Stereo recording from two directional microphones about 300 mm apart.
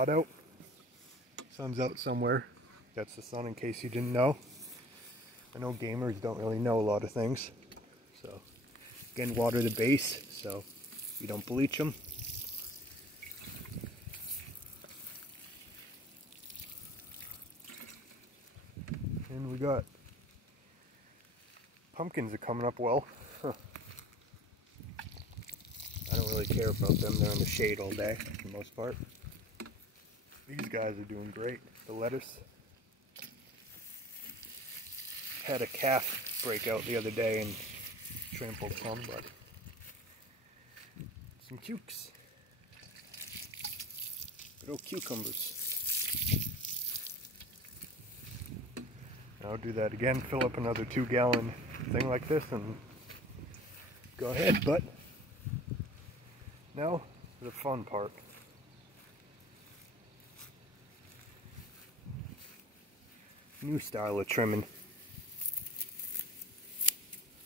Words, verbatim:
out. Sun's out somewhere. That's the sun in case you didn't know. I know gamers don't really know a lot of things. So again, water the base so you don't bleach them. And we got pumpkins are coming up well. Huh. I don't really care about them. They're in the shade all day for the most part. These guys are doing great. The lettuce had a calf break out the other day and trampled some, but some cukes. Good old cucumbers. I'll do that again, fill up another two gallon thing like this and go ahead, but now the fun part. New style of trimming.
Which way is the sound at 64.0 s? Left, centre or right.
Centre.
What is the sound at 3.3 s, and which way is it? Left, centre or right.
Speech, right.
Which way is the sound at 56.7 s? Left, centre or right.
Centre.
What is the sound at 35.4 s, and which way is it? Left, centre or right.
Speech, centre.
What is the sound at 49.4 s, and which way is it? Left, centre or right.
Speech, centre.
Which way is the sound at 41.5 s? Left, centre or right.
Right.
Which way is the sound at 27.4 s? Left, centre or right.
Right.